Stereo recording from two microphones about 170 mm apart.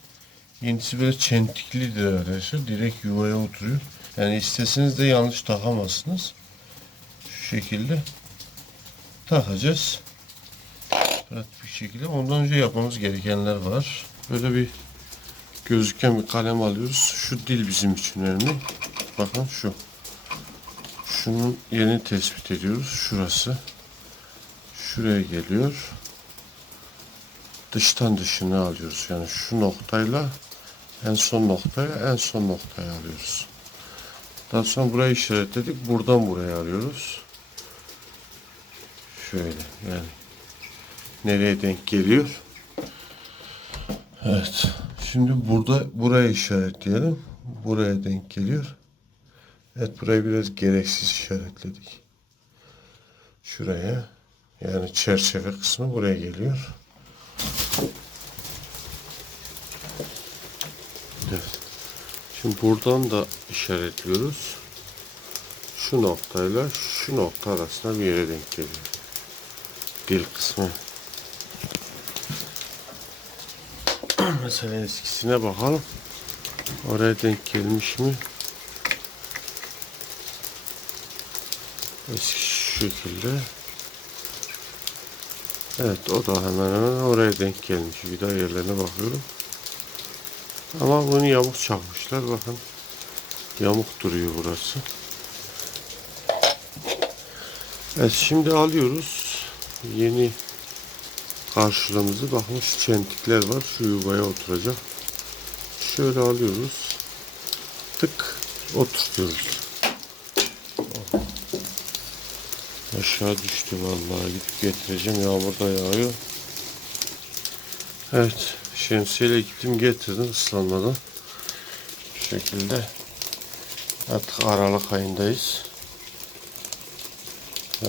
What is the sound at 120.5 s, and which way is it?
Speech, centre (ahead or behind).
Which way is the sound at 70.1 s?
15° right (ahead or behind).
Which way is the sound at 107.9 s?
20° right (ahead or behind).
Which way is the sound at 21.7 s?
10° right (ahead or behind).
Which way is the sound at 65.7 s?
20° right (ahead or behind).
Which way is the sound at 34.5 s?
20° right (ahead or behind).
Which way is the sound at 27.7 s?
20° right (ahead or behind).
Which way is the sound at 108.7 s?
25° right (ahead or behind).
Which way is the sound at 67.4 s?
10° right (ahead or behind).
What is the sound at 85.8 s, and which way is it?
Speech, centre (ahead or behind).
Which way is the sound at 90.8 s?
5° right (ahead or behind).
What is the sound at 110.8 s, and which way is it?
Frying, 30° left (ahead or behind).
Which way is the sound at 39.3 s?
10° left (ahead or behind).